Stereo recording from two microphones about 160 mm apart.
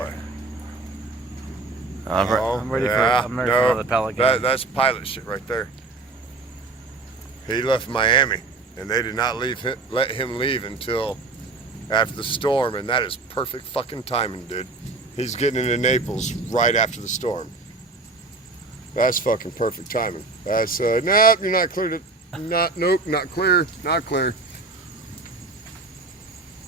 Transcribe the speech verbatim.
I'm, re oh, I'm ready yeah, for. I'm ready no, for another Pelican. That, that's pilot shit right there. He left Miami, and they did not leave him, let him leave until after the storm, and that is perfect fucking timing, dude. He's getting into Naples right after the storm. That's fucking perfect timing. That's uh, nope, you're not cleared. Not nope, not clear, not clear.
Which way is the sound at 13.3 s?
35° left (ahead or behind).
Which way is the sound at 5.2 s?
20° left (ahead or behind).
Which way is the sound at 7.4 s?
30° left (ahead or behind).